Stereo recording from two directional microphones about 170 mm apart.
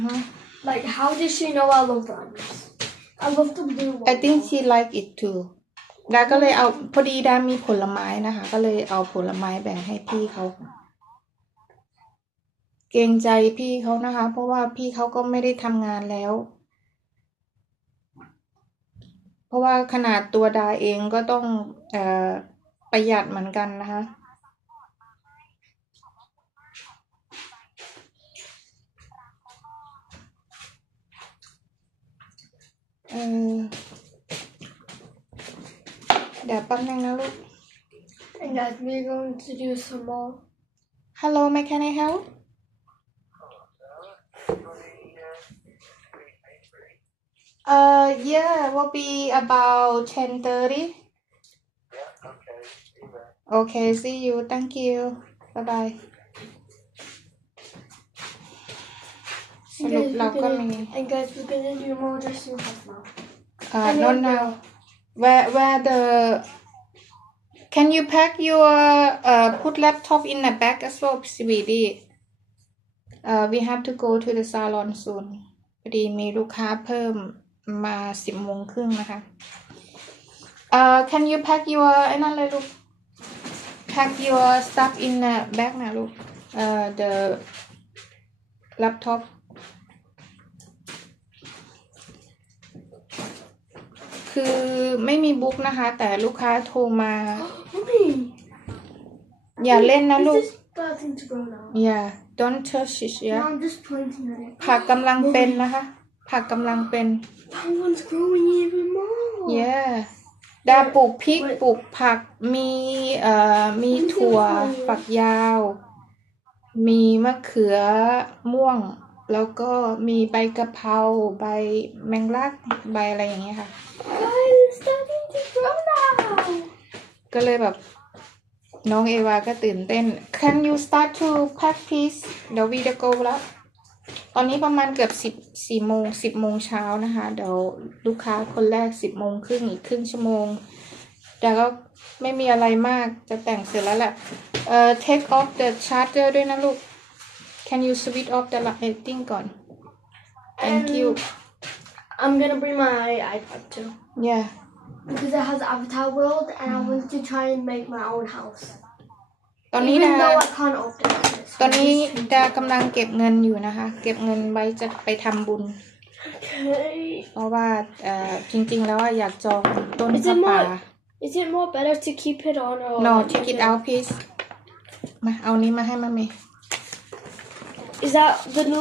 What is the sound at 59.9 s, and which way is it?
A woman's voice, 5° left (ahead or behind).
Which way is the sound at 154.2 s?
10° left (ahead or behind).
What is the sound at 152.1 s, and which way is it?
A woman's voice, 30° left (ahead or behind).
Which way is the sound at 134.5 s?
5° left (ahead or behind).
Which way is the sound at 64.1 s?
5° left (ahead or behind).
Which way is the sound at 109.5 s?
5° left (ahead or behind).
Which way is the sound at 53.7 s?
5° left (ahead or behind).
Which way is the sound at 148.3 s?
5° left (ahead or behind).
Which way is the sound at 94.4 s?
10° left (ahead or behind).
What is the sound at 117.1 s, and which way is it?
Speech, 10° left (ahead or behind).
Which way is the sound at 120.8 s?
5° right (ahead or behind).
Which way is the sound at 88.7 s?
Centre (ahead or behind).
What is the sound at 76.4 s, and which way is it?
Speech, 5° left (ahead or behind).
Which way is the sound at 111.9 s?
5° left (ahead or behind).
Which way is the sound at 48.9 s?
5° left (ahead or behind).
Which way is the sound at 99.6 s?
5° left (ahead or behind).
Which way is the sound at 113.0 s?
10° left (ahead or behind).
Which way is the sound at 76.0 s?
5° right (ahead or behind).